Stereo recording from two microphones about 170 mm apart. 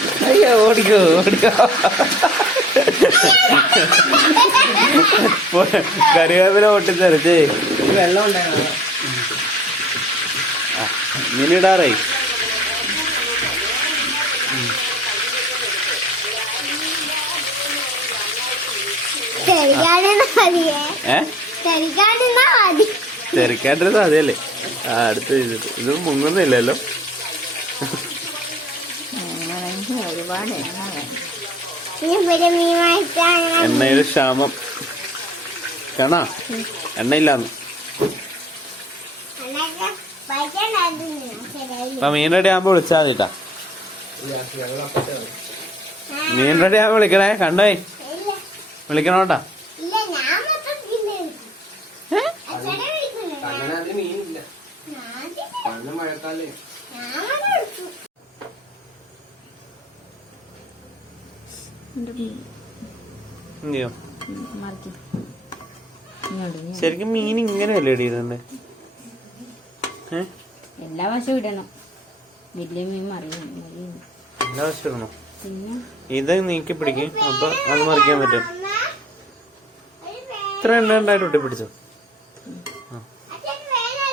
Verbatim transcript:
അയ്യോ ഓടിക്കോ ഓടിക്കോ. കറിവേപ്പില പൊട്ടിത്തെറിച്ചേ. വെള്ളം ഉണ്ടായിരുന്നു മീനിടാറേ. തെറിക്കാണ്ടിരുന്ന മതിയല്ലേ. ആ അടുത്ത് ചെയ്തിട്ട് ഇത് മുങ്ങുന്നില്ലല്ലോ. എണ്ണയുടെ ക്ഷാമം കാണാ. എണ്ണയില്ലാന്ന്. അപ്പൊ മീൻ റെഡി ആകുമ്പോ വിളിച്ചാൽ മതിട്ടാ. മീൻ റെഡി ആകുമ്പോ വിളിക്കണേ. കണ്ടോ വിളിക്കണോട്ടാ. ശരിക്കും മീൻ ഇങ്ങനെയല്ലേ ഇടിയുന്നുണ്ട്. എല്ലാ വശവും ഇടണം. വലിയ മീൻ മറിയണം. എല്ലാ വശവും ഇടണോ? ഇത് നീക്കി പിടിക്കും. അപ്പൊ അത് മറിക്കാൻ പറ്റും. ഇത്ര എണ്ണ ഉണ്ടായിട്ട് ഒട്ടി പിടിച്ചോ.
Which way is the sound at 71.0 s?
40° left (ahead or behind).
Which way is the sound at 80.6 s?
10° left (ahead or behind).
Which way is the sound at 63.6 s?
5° left (ahead or behind).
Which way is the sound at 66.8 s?
5° left (ahead or behind).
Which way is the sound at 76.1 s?
5° left (ahead or behind).